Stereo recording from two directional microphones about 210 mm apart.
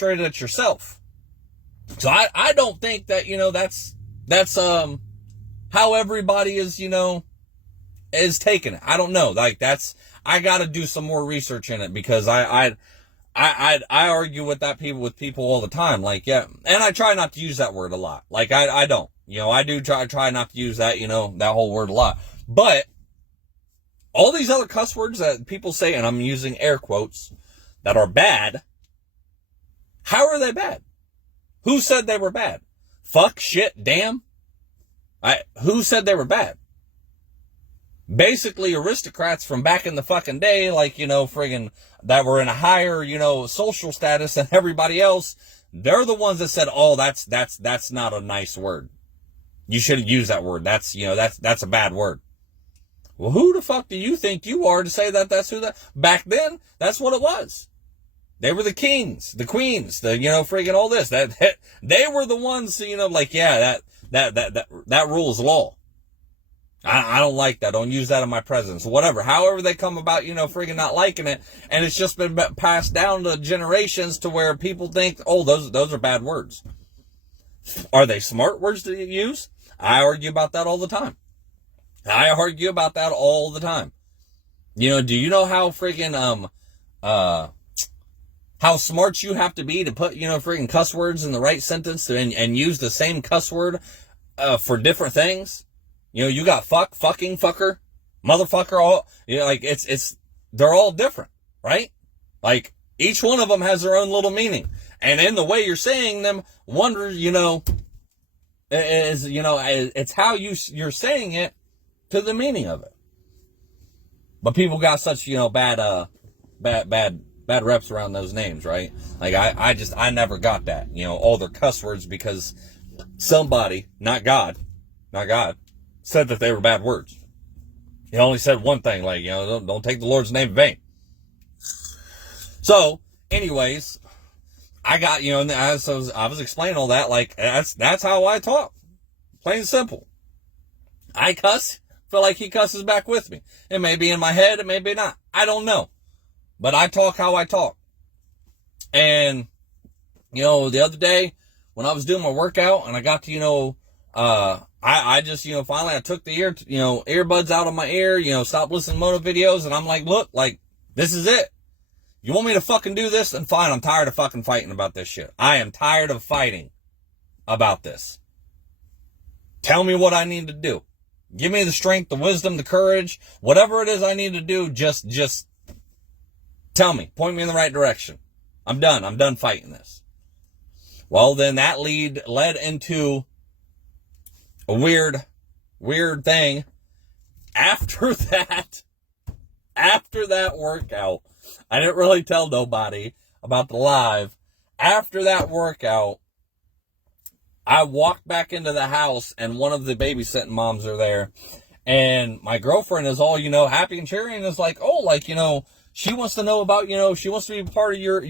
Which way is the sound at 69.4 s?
5° left (ahead or behind).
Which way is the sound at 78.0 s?
10° left (ahead or behind).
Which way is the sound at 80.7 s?
10° left (ahead or behind).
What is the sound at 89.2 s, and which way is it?
Speech, 10° left (ahead or behind).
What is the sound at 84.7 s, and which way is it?
Speech, 10° left (ahead or behind).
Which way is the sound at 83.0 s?
30° left (ahead or behind).